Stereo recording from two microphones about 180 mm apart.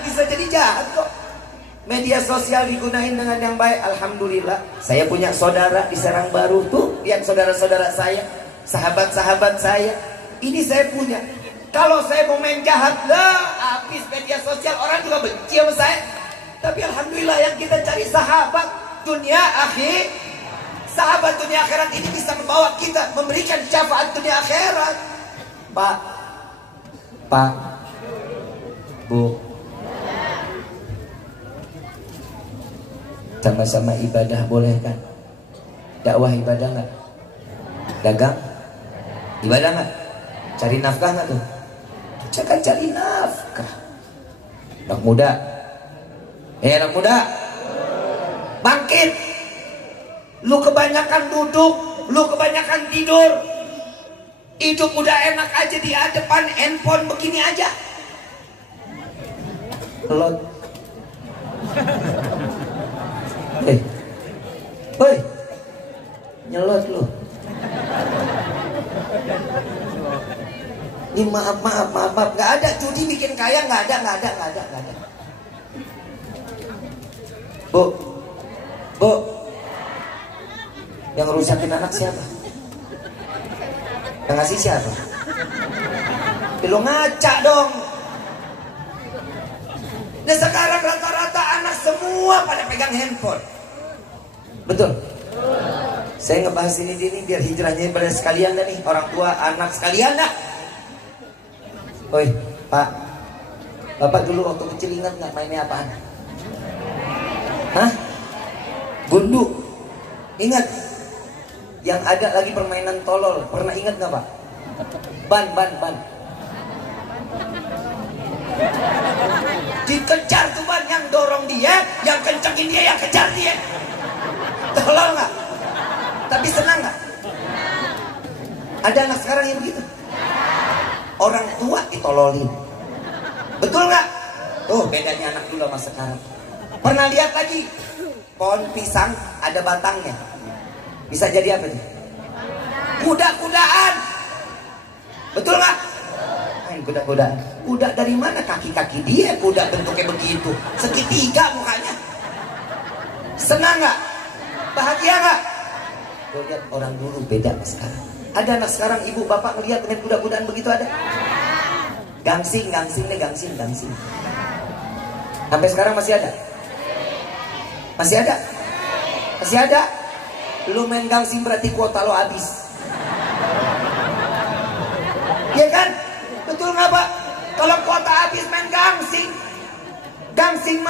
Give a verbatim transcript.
Bisa jadi jahat kok. Media sosial digunain dengan yang baik. Alhamdulillah, saya punya saudara di Serang Baru tuh, lihat saudara-saudara saya, sahabat-sahabat saya. Ini saya punya. Kalau saya mau main jahat, lah habis media sosial, orang juga benci sama saya. Tapi alhamdulillah yang kita cari sahabat dunia akhir. Sahabat dunia akhirat ini bisa membawa kita, memberikan syafaat dunia akhirat. Pak, Pak, Bu, sama-sama ibadah boleh kan? Dakwah ibadah nggak? Dagang ibadah nggak? Cari nafkah nggak tuh? Jangan cari nafkah. Anak muda, eh anak muda, bangkit. Lu kebanyakan duduk, lu kebanyakan tidur. Hidup udah enak aja di depan handphone begini aja. Lot. Eh, hoi, nyelot lu. Ini maaf maaf maaf maaf, nggak ada judi bikin kaya, nggak ada nggak ada nggak ada nggak ada. Bu, bu, yang rusakin anak siapa? Yang ngasih siapa? Lu ngaca dong. Nah sekarang rata-rata anak semua pada pegang handphone. Betul? Saya ngebahas ini ini biar hijrahnya pada sekalian dah nih, orang tua anak sekalian dah. Oi Pak, Bapak dulu waktu kecil ingat nggak mainnya apaan? Hah? Gundu? Ingat? Yang ada lagi permainan tolol, pernah ingat nggak Pak? Ban, ban, ban. Dikejar tuh ban, yang dorong dia, yang kencengin dia, yang kejar dia. Tolol nggak? Tapi senang nggak? Ada anak sekarang yang begitu? Orang tua ditololin. Betul nggak? Tuh bedanya anak dulu sama sekarang. Pernah lihat lagi pohon pisang ada batangnya, bisa jadi apa tuh? Kuda-kudaan. Betul nggak? Main kuda-kudaan. Kuda dari mana? Kaki-kaki dia kuda bentuknya begitu, segitiga mukanya. Senang nggak? Bahagia nggak? Tuh lihat orang dulu beda sama sekarang. Ada anak sekarang ibu bapak ngelihat dengan kuda-kudaan begitu ada? Gangsing, gangsing nih, gangsing, gangsing. Sampai sekarang masih ada? Masih ada? Masih ada? Lu main gangsing berarti kuota lo habis. Ya kan? Betul nggak Pak? Kalau kuota habis main gangsing, gangsing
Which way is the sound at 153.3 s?
15° left (ahead or behind).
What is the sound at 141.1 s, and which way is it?
Speech, 15° left (ahead or behind).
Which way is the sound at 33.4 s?
15° left (ahead or behind).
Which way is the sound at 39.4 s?
15° left (ahead or behind).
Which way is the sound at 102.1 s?
15° left (ahead or behind).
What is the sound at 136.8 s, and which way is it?
Speech, 15° left (ahead or behind).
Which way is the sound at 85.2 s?
80° right.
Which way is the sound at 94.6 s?
15° left (ahead or behind).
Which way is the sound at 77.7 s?
15° left (ahead or behind).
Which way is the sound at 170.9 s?
15° left (ahead or behind).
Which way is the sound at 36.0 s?
15° left (ahead or behind).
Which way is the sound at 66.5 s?
15° left (ahead or behind).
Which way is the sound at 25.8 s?
15° left (ahead or behind).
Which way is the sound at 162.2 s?
15° left (ahead or behind).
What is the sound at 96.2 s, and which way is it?
A woman's voice, 15° left (ahead or behind).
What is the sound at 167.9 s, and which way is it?
A woman's voice, 15° left (ahead or behind).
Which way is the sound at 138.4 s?
15° left (ahead or behind).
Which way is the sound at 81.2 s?
15° left (ahead or behind).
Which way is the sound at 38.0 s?
15° left (ahead or behind).